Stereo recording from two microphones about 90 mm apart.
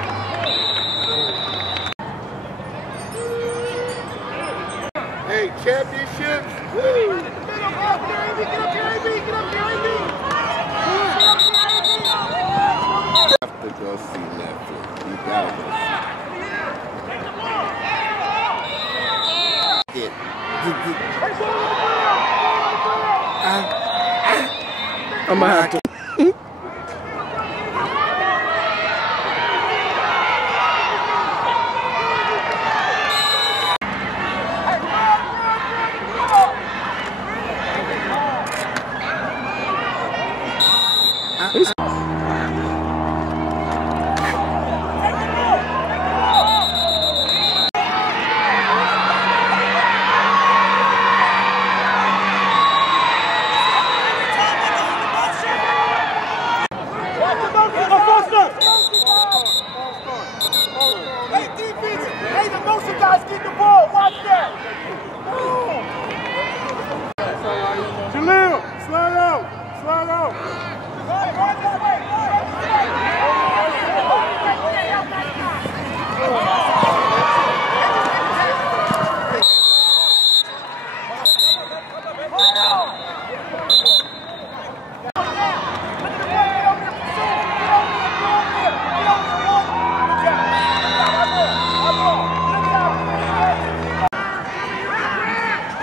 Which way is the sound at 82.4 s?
Centre (ahead or behind).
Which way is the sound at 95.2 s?
10° left (ahead or behind).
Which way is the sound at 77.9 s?
Centre (ahead or behind).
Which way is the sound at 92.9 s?
5° right (ahead or behind).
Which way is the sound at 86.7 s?
20° left (ahead or behind).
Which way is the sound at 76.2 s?
Centre (ahead or behind).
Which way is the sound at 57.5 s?
30° left (ahead or behind).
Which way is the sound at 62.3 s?
25° left (ahead or behind).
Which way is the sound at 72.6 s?
5° right (ahead or behind).